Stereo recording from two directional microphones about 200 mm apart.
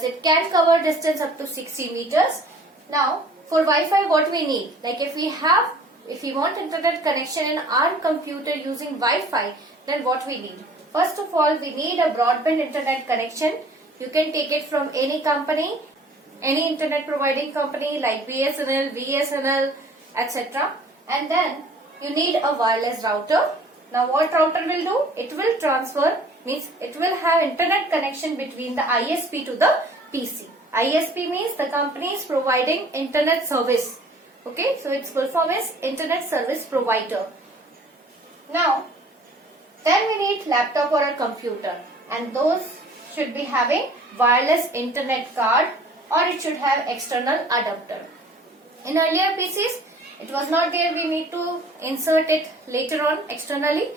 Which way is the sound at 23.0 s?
20° right (ahead or behind).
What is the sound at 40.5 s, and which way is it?
A woman's voice, 15° right (ahead or behind).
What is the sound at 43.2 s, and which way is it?
A woman's voice, 10° right (ahead or behind).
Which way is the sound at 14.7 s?
15° right (ahead or behind).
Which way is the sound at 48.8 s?
15° right (ahead or behind).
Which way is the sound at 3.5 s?
15° right (ahead or behind).